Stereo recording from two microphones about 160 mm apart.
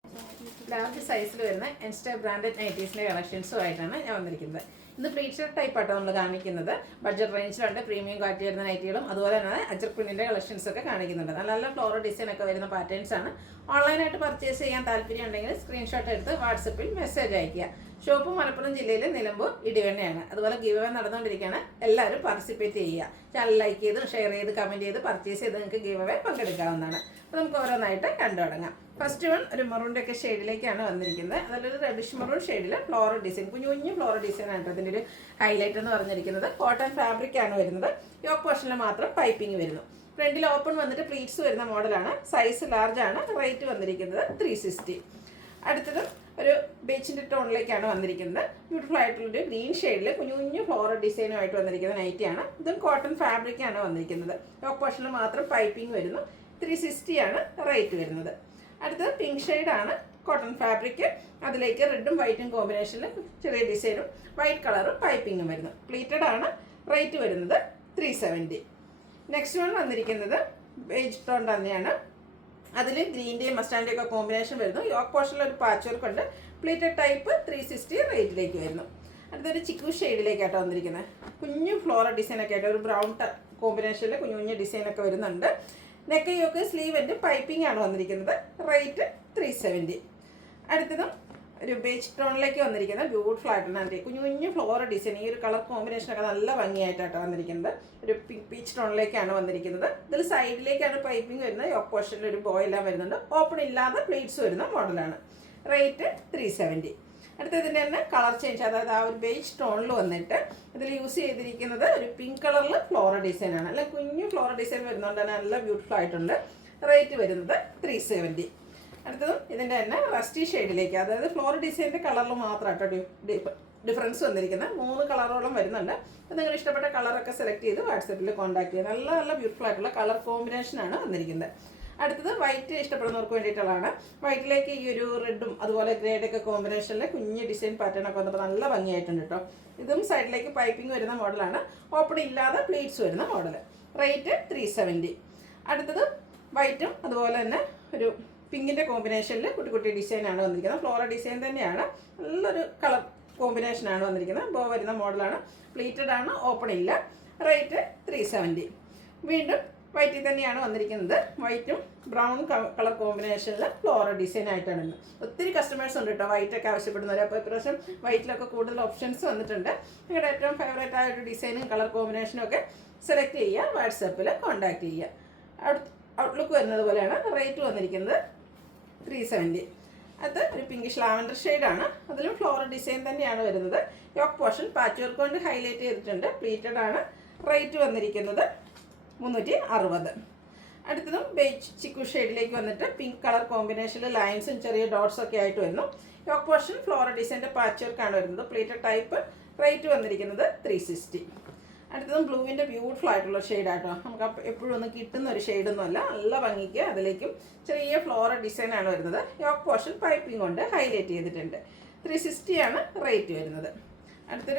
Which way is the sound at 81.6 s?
15° right (ahead or behind).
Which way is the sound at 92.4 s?
15° right (ahead or behind).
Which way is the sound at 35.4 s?
20° right (ahead or behind).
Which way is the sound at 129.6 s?
15° right (ahead or behind).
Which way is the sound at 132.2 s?
15° right (ahead or behind).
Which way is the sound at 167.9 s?
15° right (ahead or behind).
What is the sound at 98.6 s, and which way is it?
A woman's voice, 15° right (ahead or behind).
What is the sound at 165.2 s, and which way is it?
A woman's voice, 15° right (ahead or behind).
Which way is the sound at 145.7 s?
15° right (ahead or behind).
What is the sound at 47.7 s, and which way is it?
Speech, 15° right (ahead or behind).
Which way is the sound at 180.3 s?
15° right (ahead or behind).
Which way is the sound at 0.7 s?
15° right (ahead or behind).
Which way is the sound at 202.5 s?
15° right (ahead or behind).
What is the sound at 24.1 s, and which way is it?
A woman's voice, 15° right (ahead or behind).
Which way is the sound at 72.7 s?
15° right (ahead or behind).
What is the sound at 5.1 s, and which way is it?
A woman's voice, 15° right (ahead or behind).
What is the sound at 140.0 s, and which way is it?
A woman's voice, 15° right (ahead or behind).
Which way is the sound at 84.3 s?
15° right (ahead or behind).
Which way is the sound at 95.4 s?
15° right (ahead or behind).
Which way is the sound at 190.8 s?
15° right (ahead or behind).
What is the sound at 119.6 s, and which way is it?
A woman's voice, 15° right (ahead or behind).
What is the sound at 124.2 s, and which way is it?
A woman's voice, 20° right (ahead or behind).